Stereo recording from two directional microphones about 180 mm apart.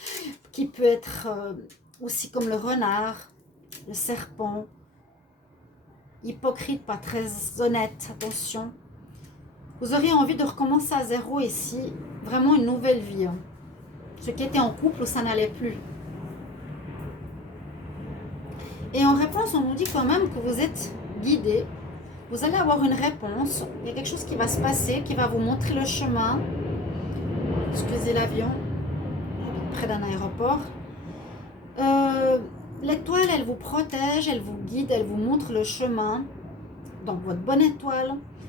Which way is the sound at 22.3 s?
40° left (ahead or behind).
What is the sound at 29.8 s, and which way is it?
A woman's voice, 45° left (ahead or behind).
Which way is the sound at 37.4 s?
45° left (ahead or behind).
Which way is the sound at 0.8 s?
40° left (ahead or behind).